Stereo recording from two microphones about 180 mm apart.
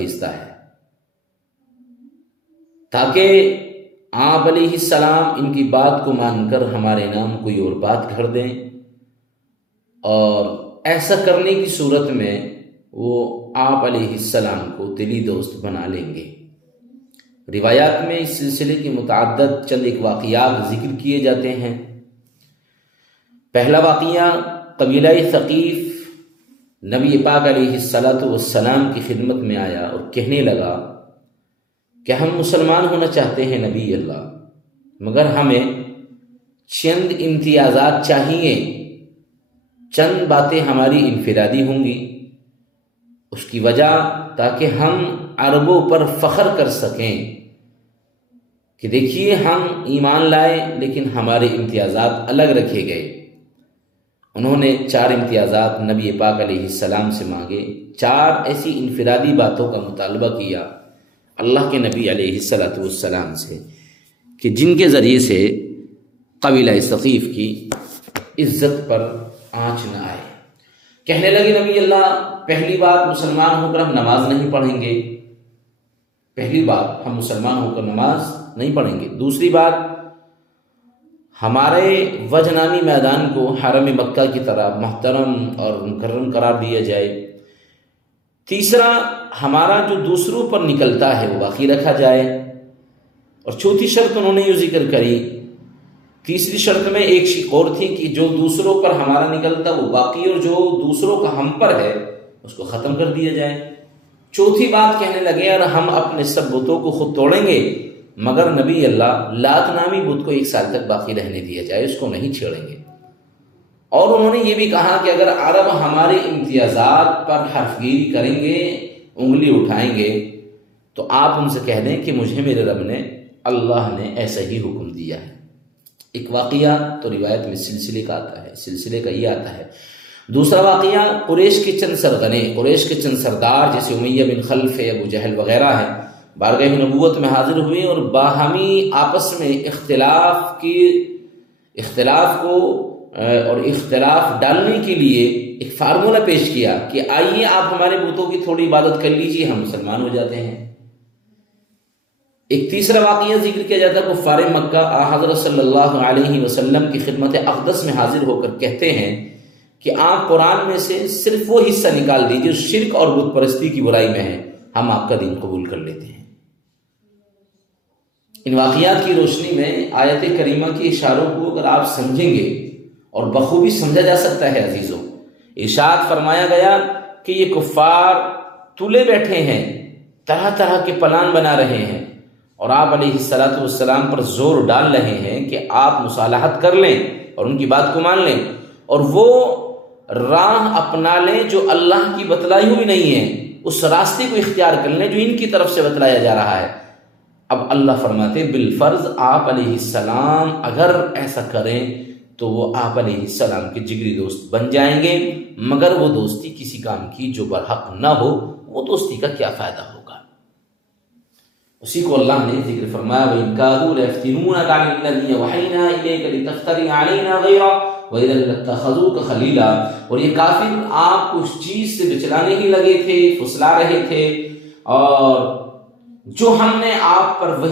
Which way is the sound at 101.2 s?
50° right (ahead or behind).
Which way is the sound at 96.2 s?
45° right (ahead or behind).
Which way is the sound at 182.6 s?
40° right (ahead or behind).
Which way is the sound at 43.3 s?
50° right (ahead or behind).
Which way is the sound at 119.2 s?
50° right (ahead or behind).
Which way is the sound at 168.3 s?
50° right (ahead or behind).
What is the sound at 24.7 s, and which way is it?
A man's voice, 45° right (ahead or behind).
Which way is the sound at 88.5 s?
40° right (ahead or behind).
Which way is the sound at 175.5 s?
35° right (ahead or behind).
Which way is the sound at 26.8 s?
55° right (ahead or behind).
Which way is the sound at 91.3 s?
50° right (ahead or behind).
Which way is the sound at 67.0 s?
20° right (ahead or behind).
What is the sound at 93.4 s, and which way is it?
A man's voice, 40° right (ahead or behind).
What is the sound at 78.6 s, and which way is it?
A man's voice, 45° right (ahead or behind).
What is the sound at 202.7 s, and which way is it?
Speech, 35° right (ahead or behind).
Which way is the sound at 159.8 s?
50° right (ahead or behind).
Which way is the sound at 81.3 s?
45° right (ahead or behind).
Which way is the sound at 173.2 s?
50° right (ahead or behind).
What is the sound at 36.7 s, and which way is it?
A man's voice, 50° right (ahead or behind).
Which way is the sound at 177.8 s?
40° right (ahead or behind).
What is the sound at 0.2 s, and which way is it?
Speech, 55° right (ahead or behind).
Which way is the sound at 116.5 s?
50° right (ahead or behind).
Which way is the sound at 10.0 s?
50° right (ahead or behind).